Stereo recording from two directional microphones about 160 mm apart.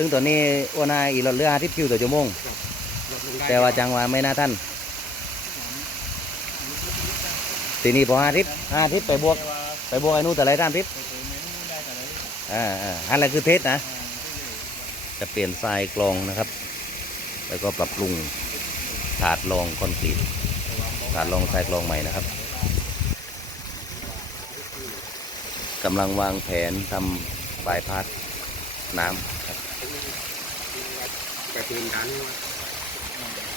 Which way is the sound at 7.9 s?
10° left (ahead or behind).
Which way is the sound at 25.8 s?
5° left (ahead or behind).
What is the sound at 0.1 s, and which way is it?
Speech, 15° left (ahead or behind).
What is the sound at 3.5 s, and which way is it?
Speech, 10° left (ahead or behind).